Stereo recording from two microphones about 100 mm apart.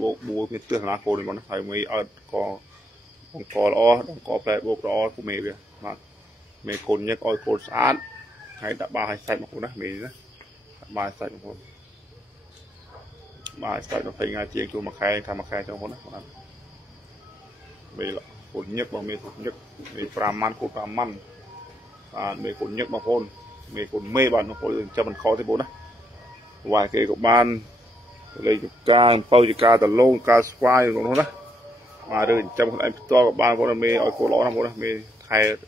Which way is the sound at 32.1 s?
25° right (ahead or behind).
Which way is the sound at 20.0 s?
30° right (ahead or behind).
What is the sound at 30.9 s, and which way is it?
Speech, 10° right (ahead or behind).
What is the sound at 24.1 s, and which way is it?
Speech, 30° right (ahead or behind).